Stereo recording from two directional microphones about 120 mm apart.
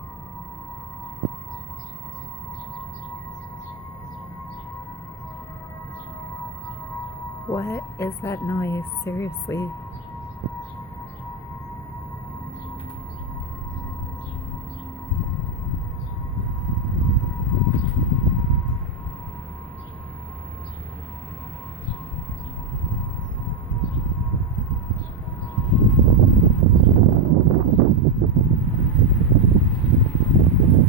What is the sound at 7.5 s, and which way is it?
Speech, 20° left (ahead or behind).